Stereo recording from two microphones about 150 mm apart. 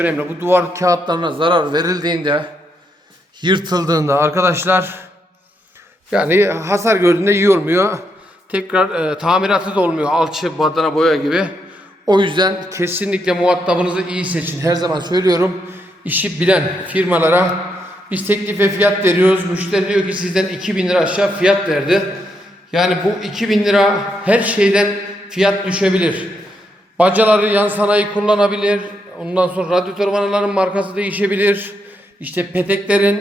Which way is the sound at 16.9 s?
10° right (ahead or behind).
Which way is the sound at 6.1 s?
10° right (ahead or behind).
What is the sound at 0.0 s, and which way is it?
A man's voice, 10° right (ahead or behind).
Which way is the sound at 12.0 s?
30° right (ahead or behind).